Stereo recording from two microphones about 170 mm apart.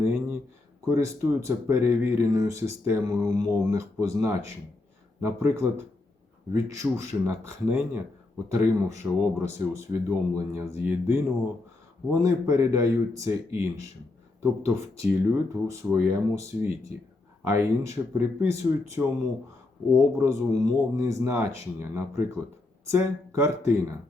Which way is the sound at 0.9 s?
15° right (ahead or behind).